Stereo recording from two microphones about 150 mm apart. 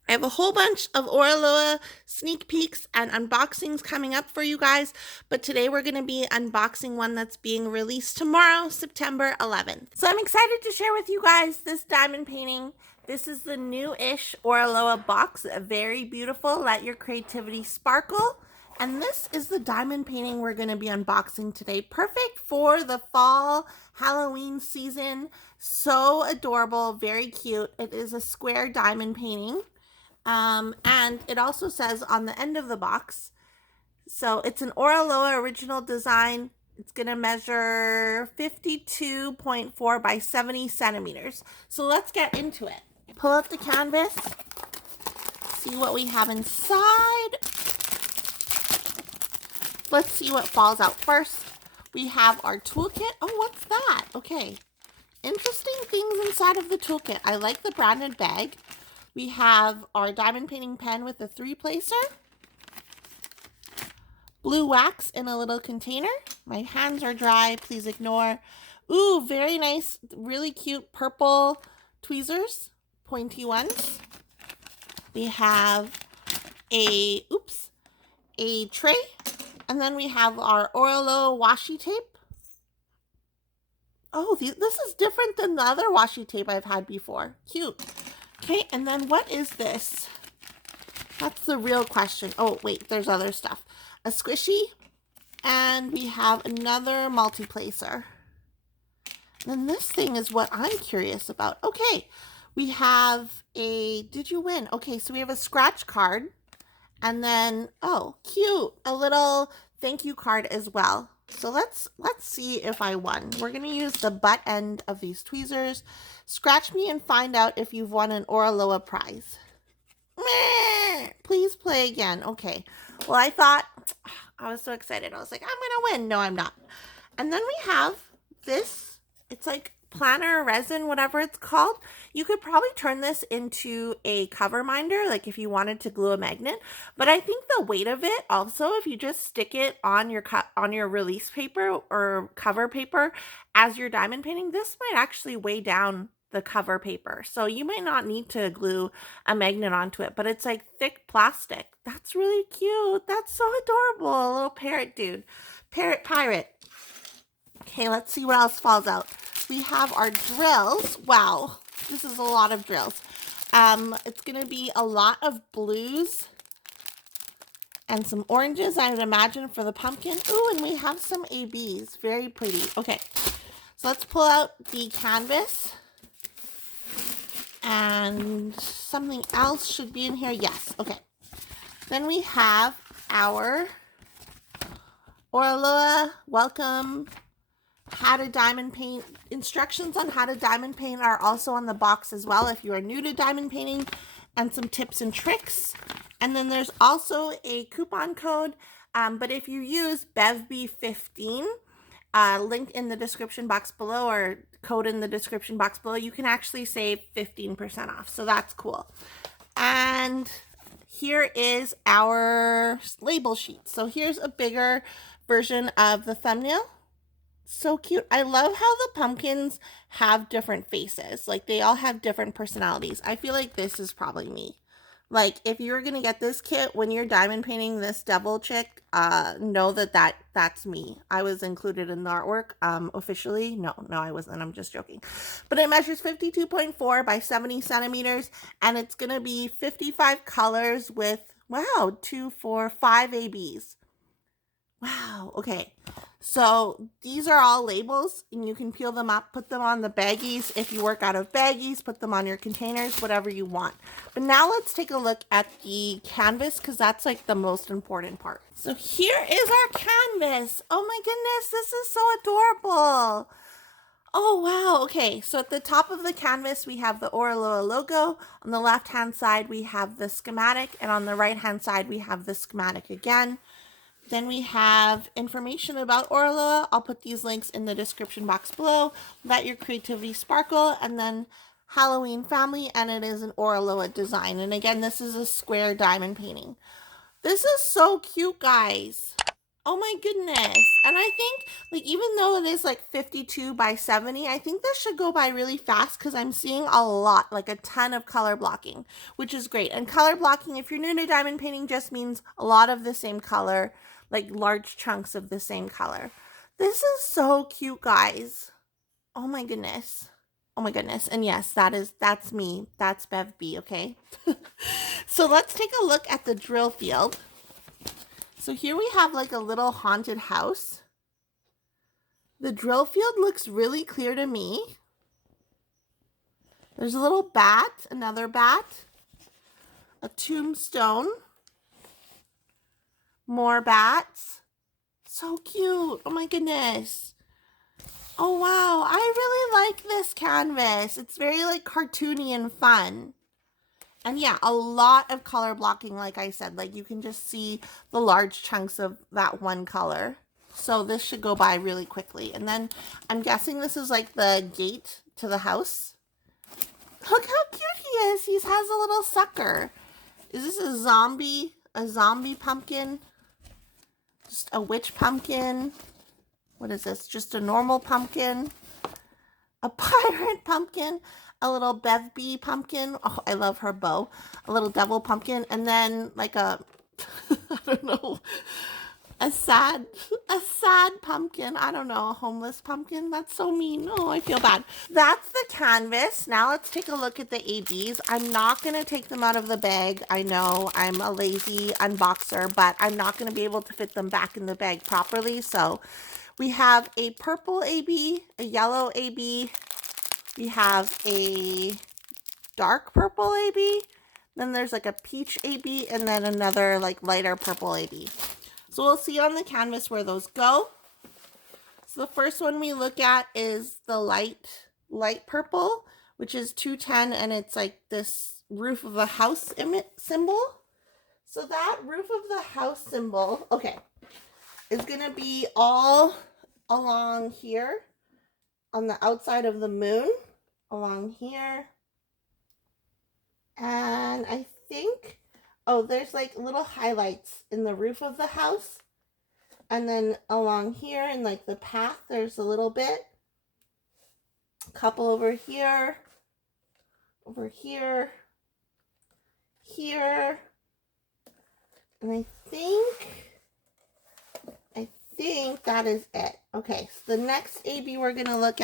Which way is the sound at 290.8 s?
40° left (ahead or behind).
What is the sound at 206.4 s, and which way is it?
A woman's voice, 10° left (ahead or behind).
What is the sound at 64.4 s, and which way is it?
Speech, 35° left (ahead or behind).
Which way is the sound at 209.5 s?
Centre (ahead or behind).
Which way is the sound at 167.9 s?
45° left (ahead or behind).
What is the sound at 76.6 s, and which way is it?
Speech, 45° left (ahead or behind).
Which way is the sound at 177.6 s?
40° left (ahead or behind).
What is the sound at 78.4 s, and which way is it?
A woman's voice, 30° left (ahead or behind).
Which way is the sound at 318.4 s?
35° left (ahead or behind).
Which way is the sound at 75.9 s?
10° left (ahead or behind).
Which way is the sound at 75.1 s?
50° left (ahead or behind).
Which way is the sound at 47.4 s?
Centre (ahead or behind).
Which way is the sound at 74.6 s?
5° left (ahead or behind).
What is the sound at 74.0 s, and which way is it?
Crumpling, 5° right (ahead or behind).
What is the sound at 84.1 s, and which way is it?
A woman's voice, 25° left (ahead or behind).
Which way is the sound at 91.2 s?
30° left (ahead or behind).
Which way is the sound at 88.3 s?
35° left (ahead or behind).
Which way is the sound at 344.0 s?
30° left (ahead or behind).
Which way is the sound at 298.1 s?
25° left (ahead or behind).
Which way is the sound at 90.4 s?
5° left (ahead or behind).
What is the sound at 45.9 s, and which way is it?
Speech, 30° left (ahead or behind).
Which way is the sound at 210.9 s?
15° left (ahead or behind).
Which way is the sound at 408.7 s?
40° left (ahead or behind).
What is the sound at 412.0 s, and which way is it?
Speech, 40° left (ahead or behind).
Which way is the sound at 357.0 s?
25° left (ahead or behind).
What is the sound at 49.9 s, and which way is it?
A woman's voice, 25° left (ahead or behind).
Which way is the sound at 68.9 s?
45° left (ahead or behind).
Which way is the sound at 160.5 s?
25° left (ahead or behind).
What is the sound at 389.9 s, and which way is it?
Speech, 25° left (ahead or behind).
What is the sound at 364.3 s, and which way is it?
A woman's voice, 25° left (ahead or behind).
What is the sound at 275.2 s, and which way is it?
A woman's voice, 35° left (ahead or behind).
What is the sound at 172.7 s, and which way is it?
Speech, 40° left (ahead or behind).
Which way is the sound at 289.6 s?
40° left (ahead or behind).